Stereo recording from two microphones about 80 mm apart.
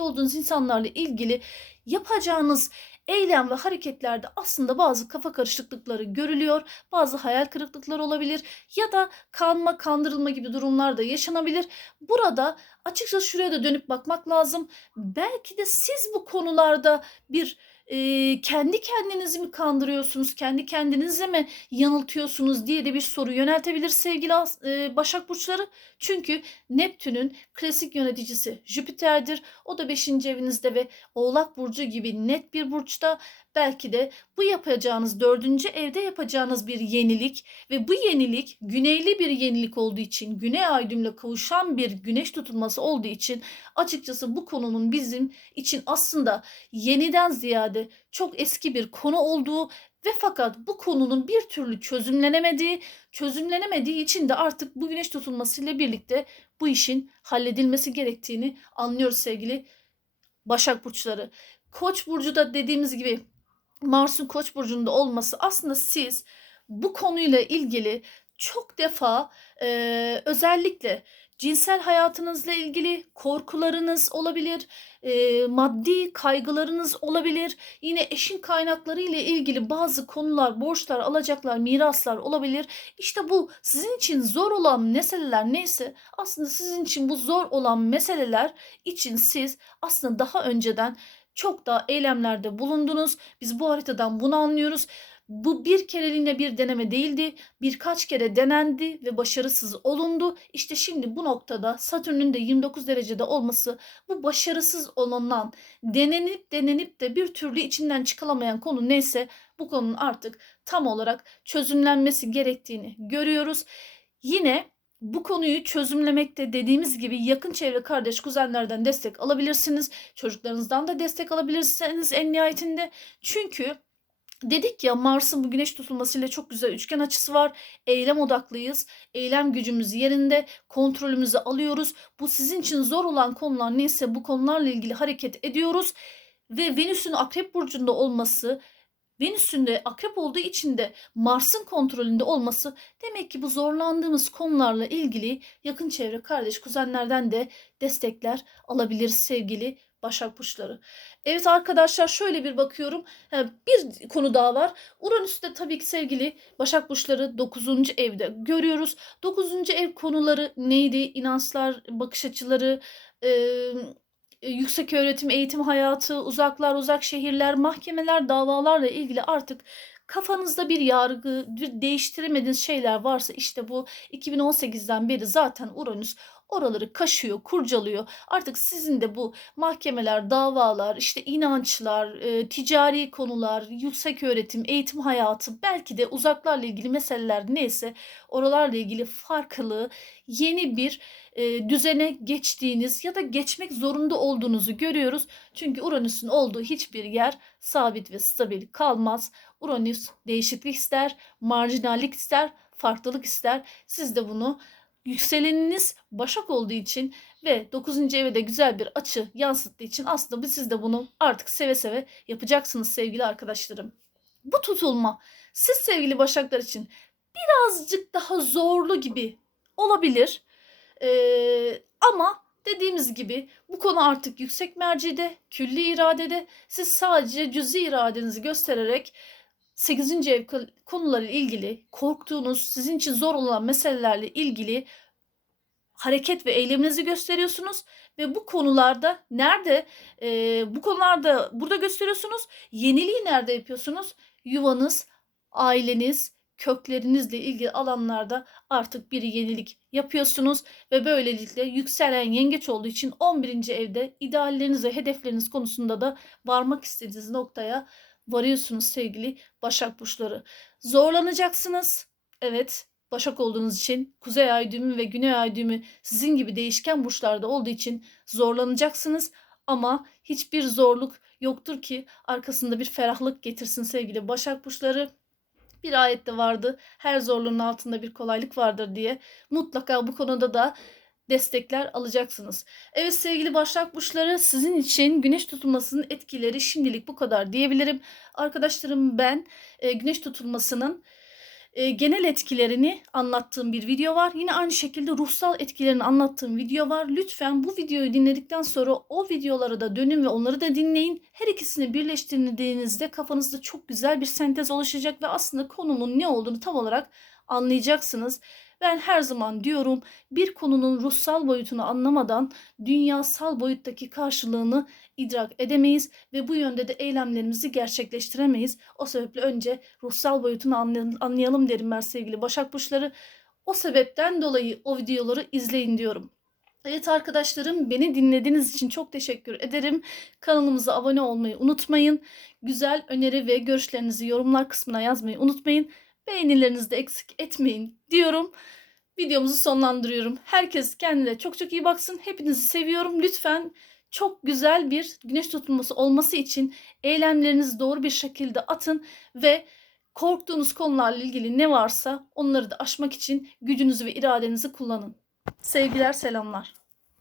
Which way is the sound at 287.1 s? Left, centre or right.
Right.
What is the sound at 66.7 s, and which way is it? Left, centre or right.
A woman's voice, right.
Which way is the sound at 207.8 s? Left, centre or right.
Right.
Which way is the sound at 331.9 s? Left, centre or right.
Right.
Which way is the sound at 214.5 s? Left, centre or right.
Right.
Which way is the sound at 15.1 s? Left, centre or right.
Right.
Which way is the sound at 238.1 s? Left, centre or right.
Right.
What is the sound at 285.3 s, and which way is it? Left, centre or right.
Speech, right.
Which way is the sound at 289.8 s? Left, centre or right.
Right.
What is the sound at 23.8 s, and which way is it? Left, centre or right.
A woman's voice, right.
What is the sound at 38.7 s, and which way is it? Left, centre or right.
A woman's voice, right.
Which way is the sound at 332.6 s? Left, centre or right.
Right.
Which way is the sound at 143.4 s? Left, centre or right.
Right.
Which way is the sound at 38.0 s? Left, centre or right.
Right.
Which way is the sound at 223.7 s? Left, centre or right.
Right.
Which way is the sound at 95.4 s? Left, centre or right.
Right.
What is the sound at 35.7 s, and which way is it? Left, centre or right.
Speech, right.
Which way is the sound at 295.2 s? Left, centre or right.
Right.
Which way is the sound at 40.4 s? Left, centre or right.
Right.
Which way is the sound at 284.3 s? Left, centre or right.
Right.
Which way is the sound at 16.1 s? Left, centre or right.
Right.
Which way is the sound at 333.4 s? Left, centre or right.
Right.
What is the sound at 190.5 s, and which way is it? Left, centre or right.
A woman's voice, right.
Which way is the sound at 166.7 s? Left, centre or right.
Right.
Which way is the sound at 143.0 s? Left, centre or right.
Right.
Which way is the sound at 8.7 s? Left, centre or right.
Right.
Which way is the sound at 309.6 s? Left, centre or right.
Right.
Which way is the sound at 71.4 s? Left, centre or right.
Right.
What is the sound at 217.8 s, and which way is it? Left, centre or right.
A woman's voice, right.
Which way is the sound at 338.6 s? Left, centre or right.
Right.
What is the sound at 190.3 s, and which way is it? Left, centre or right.
Speech, right.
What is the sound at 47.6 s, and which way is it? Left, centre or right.
Speech, right.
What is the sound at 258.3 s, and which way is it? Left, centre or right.
A woman's voice, right.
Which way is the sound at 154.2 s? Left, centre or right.
Right.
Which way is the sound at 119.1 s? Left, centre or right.
Right.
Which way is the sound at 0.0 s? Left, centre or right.
Right.